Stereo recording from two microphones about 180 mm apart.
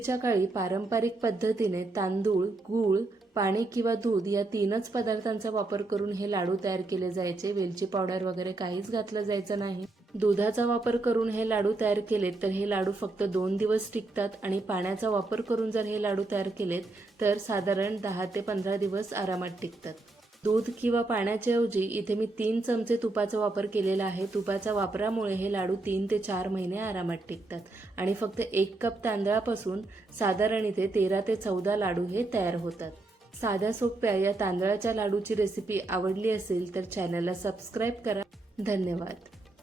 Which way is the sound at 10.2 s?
10° right (ahead or behind).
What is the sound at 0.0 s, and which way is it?
A woman's voice, 15° right (ahead or behind).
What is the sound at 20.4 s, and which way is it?
A woman's voice, 15° right (ahead or behind).